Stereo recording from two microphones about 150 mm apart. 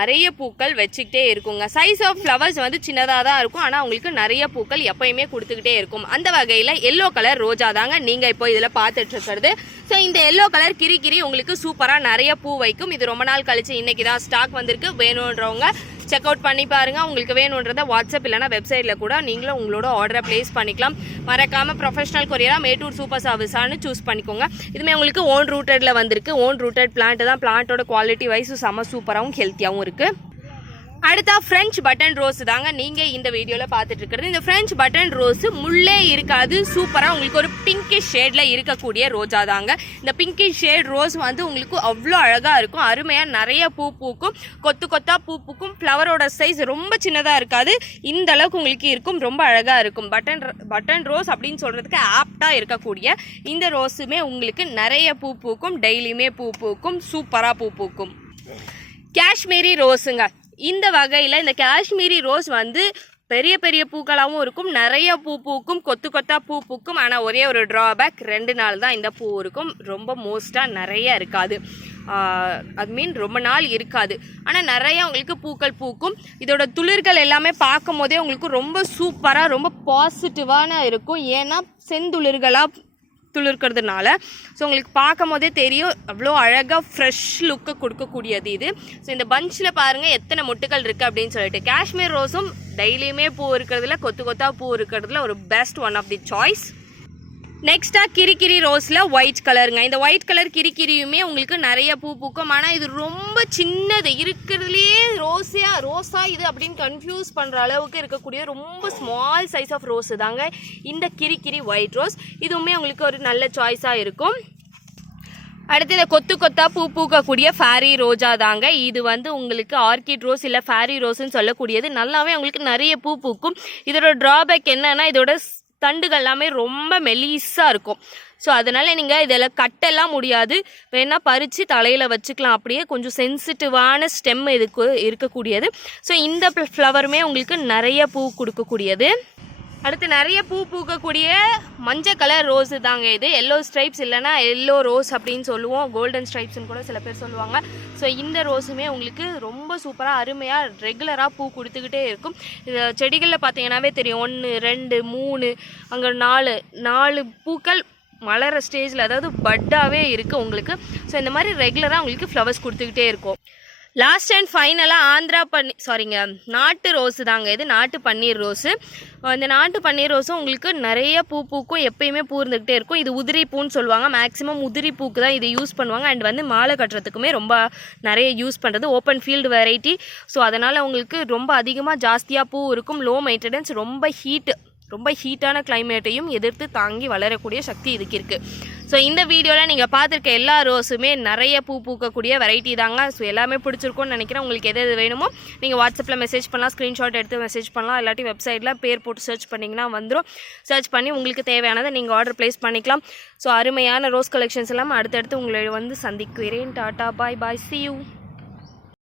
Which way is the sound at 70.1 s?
15° right (ahead or behind).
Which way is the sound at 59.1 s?
5° right (ahead or behind).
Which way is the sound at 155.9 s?
Centre (ahead or behind).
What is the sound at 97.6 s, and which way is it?
Speech, 10° right (ahead or behind).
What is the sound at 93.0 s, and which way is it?
Speech, 5° right (ahead or behind).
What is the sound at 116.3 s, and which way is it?
A woman's voice, 5° right (ahead or behind).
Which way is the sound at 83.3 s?
10° right (ahead or behind).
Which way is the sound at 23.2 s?
Centre (ahead or behind).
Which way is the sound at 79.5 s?
15° left (ahead or behind).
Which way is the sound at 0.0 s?
5° right (ahead or behind).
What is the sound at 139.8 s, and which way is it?
Speech, 5° left (ahead or behind).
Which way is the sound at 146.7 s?
25° left (ahead or behind).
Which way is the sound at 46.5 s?
20° right (ahead or behind).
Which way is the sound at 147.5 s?
10° left (ahead or behind).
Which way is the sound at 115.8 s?
5° right (ahead or behind).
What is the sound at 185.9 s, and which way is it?
Speech, 5° right (ahead or behind).